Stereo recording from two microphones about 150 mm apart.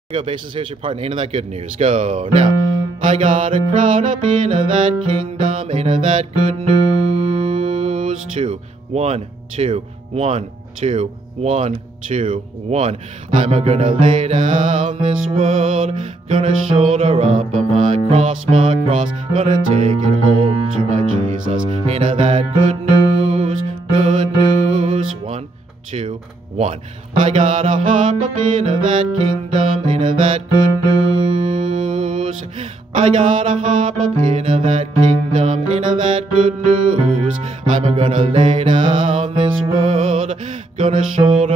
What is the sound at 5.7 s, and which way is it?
Music, 35° right (ahead or behind).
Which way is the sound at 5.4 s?
55° right (ahead or behind).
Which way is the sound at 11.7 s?
40° right (ahead or behind).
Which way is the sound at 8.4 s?
40° right (ahead or behind).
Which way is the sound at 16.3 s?
35° right (ahead or behind).